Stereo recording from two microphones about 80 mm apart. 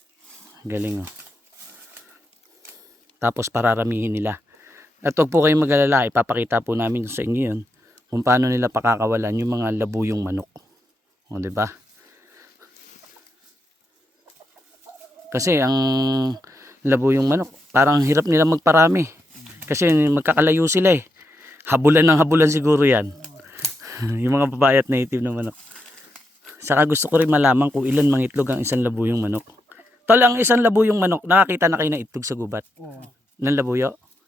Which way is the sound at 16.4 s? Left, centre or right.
Right.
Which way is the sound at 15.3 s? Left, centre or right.
Right.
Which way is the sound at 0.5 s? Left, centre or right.
Right.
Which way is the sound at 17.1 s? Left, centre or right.
Right.